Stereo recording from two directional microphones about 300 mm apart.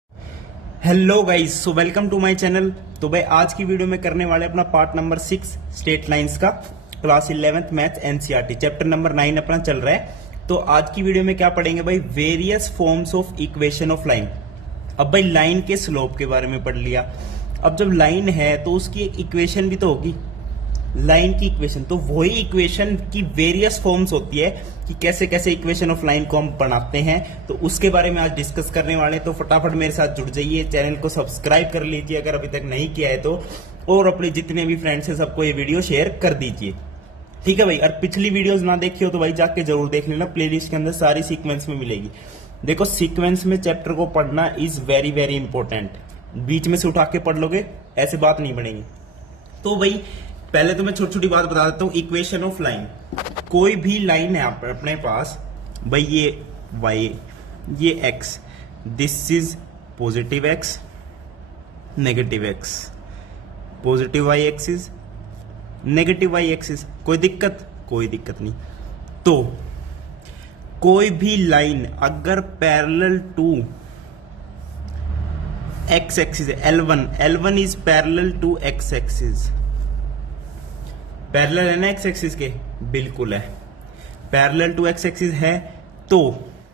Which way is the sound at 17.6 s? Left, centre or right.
Right.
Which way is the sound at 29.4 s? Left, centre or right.
Right.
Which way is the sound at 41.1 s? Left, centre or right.
Right.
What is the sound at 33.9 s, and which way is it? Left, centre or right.
A man's voice, right.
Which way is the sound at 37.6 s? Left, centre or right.
Right.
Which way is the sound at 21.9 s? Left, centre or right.
Right.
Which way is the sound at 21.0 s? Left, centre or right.
Right.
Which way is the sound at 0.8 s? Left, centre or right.
Right.